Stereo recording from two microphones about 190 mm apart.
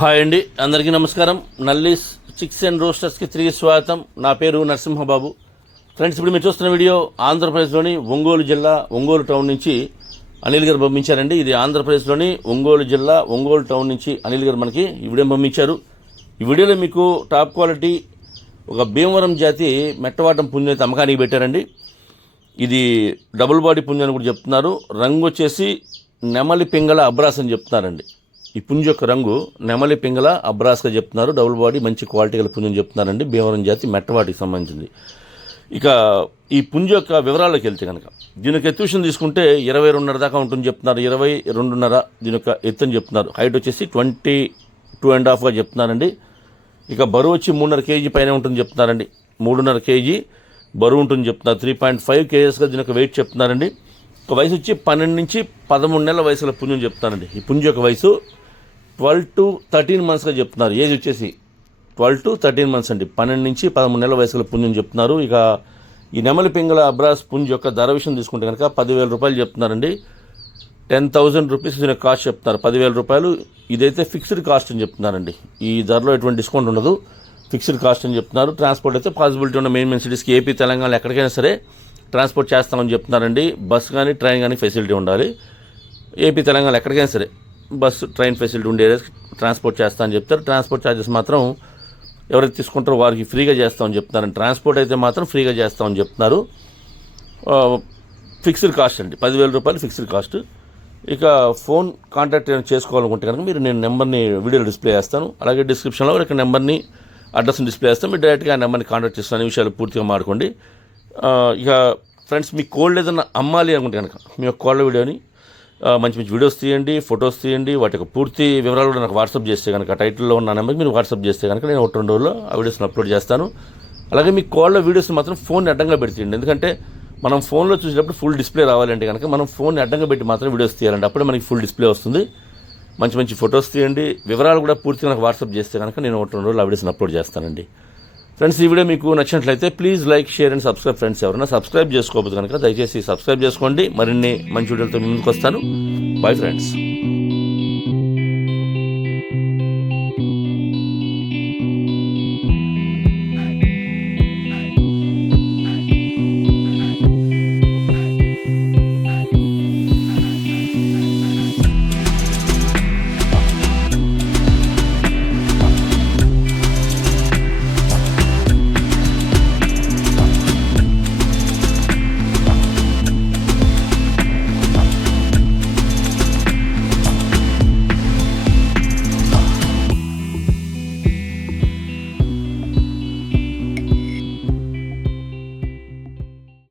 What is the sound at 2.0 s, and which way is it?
A man's voice, 10° right (ahead or behind).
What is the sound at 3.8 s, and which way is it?
Speech, 30° right (ahead or behind).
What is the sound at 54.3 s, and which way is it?
Speech, 35° right (ahead or behind).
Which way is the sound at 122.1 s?
10° right (ahead or behind).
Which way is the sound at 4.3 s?
10° right (ahead or behind).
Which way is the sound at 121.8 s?
20° right (ahead or behind).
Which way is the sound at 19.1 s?
15° right (ahead or behind).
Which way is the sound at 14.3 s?
15° right (ahead or behind).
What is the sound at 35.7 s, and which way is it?
A man's voice, centre (ahead or behind).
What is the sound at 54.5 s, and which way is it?
Speech, 10° right (ahead or behind).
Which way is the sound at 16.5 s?
30° right (ahead or behind).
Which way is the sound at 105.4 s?
10° right (ahead or behind).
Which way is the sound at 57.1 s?
15° right (ahead or behind).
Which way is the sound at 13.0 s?
35° right (ahead or behind).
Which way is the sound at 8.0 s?
15° right (ahead or behind).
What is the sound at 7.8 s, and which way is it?
Speech, 25° right (ahead or behind).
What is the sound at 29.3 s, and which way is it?
A man's voice, centre (ahead or behind).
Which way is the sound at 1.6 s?
30° right (ahead or behind).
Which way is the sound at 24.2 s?
30° right (ahead or behind).